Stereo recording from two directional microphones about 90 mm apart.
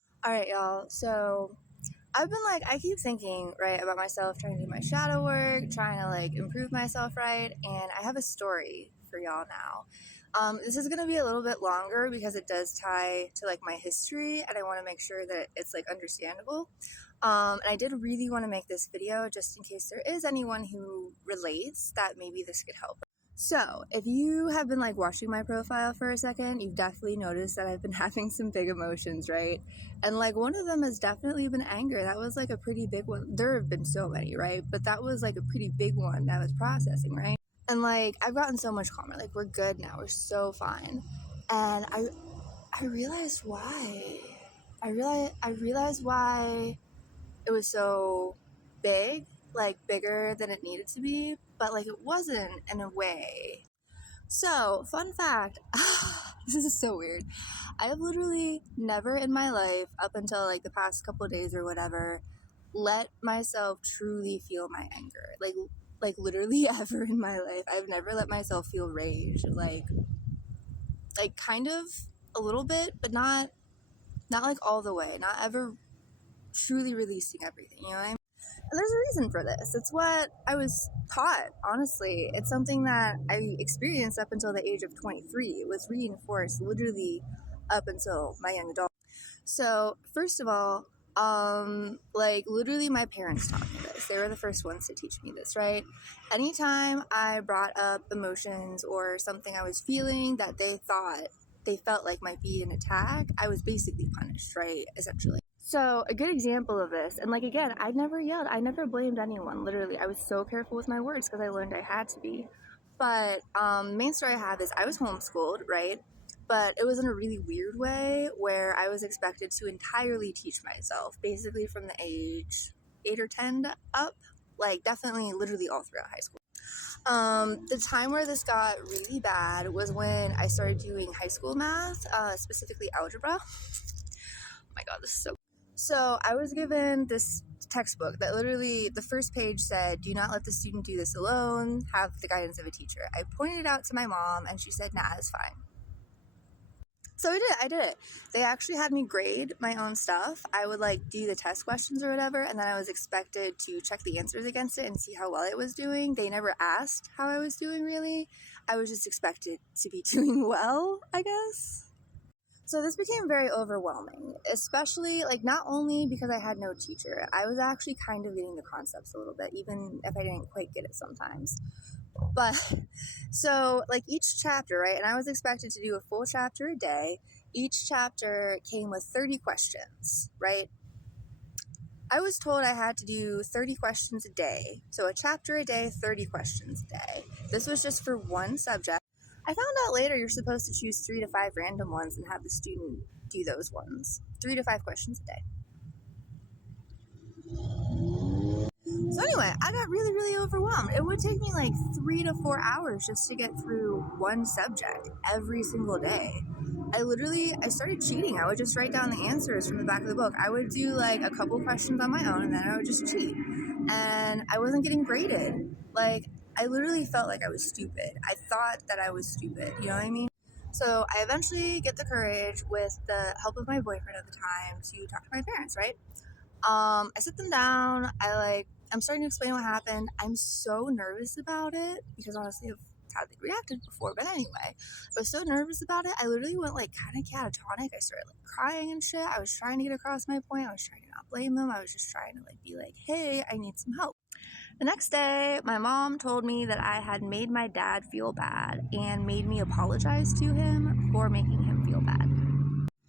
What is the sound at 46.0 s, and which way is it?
A woman's voice, 35° left (ahead or behind).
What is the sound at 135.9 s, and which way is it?
A woman's voice, 40° left (ahead or behind).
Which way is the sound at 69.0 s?
45° left (ahead or behind).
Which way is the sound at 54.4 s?
45° left (ahead or behind).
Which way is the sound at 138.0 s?
35° left (ahead or behind).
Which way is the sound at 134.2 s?
25° left (ahead or behind).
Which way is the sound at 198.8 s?
40° left (ahead or behind).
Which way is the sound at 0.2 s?
25° left (ahead or behind).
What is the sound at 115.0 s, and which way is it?
Speech, 30° left (ahead or behind).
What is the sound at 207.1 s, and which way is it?
Speech, 35° left (ahead or behind).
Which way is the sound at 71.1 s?
45° left (ahead or behind).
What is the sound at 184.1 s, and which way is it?
Speech, 35° left (ahead or behind).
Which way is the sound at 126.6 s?
35° left (ahead or behind).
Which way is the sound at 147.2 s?
35° left (ahead or behind).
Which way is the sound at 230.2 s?
40° left (ahead or behind).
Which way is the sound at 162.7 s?
45° left (ahead or behind).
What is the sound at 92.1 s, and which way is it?
Speech, 40° left (ahead or behind).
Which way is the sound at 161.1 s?
30° left (ahead or behind).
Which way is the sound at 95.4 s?
45° left (ahead or behind).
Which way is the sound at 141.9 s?
35° left (ahead or behind).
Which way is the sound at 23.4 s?
35° left (ahead or behind).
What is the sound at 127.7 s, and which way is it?
Speech, 45° left (ahead or behind).